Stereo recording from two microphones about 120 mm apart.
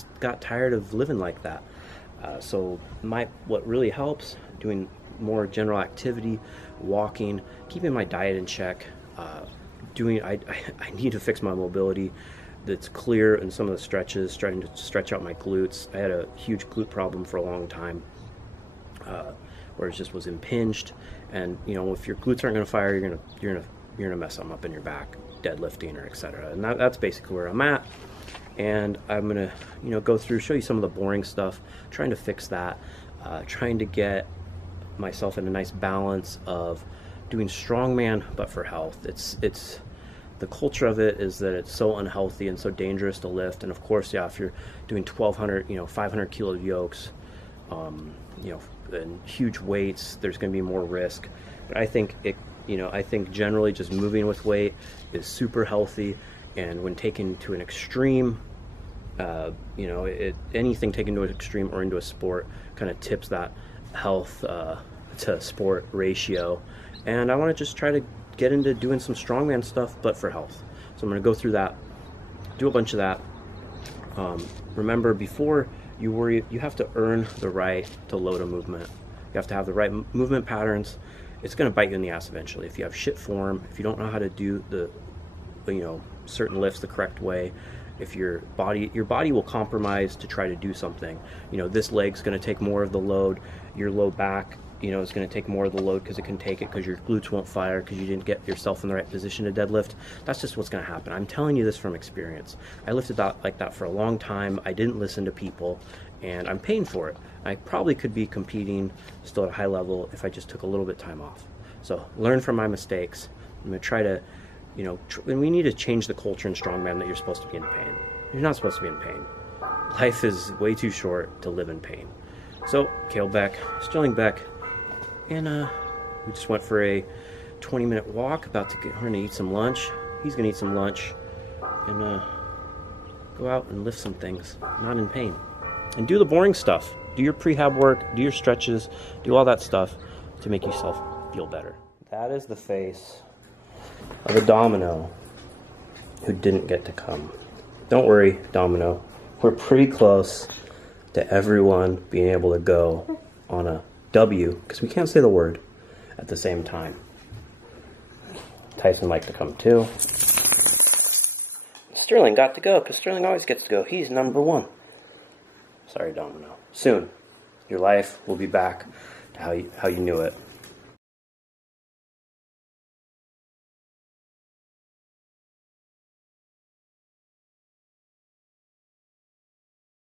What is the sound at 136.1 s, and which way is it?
Speech, centre (ahead or behind).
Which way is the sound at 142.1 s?
10° left (ahead or behind).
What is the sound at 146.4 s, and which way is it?
Speech, 15° right (ahead or behind).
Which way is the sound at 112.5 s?
5° right (ahead or behind).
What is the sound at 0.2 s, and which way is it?
Speech, centre (ahead or behind).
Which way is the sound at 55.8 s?
25° right (ahead or behind).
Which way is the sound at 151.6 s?
Centre (ahead or behind).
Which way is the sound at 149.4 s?
15° left (ahead or behind).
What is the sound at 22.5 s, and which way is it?
Speech, centre (ahead or behind).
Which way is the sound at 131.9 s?
70° left (ahead or behind).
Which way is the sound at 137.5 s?
Centre (ahead or behind).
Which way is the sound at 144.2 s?
15° right (ahead or behind).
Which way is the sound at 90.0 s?
Centre (ahead or behind).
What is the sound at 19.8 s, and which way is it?
Speech, centre (ahead or behind).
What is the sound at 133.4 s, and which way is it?
Speech, 5° right (ahead or behind).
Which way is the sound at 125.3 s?
5° right (ahead or behind).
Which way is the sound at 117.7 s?
55° left (ahead or behind).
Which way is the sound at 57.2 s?
15° right (ahead or behind).